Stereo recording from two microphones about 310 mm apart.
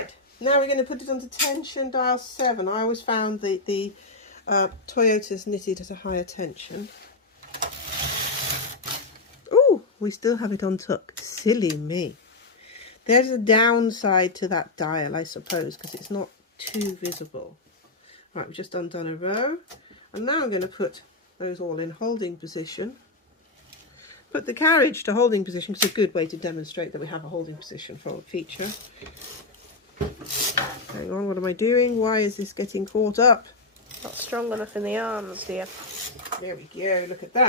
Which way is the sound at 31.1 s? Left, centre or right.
Centre.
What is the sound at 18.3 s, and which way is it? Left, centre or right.
Speech, centre.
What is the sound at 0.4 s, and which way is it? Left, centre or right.
Speech, centre.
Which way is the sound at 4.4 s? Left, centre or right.
Left.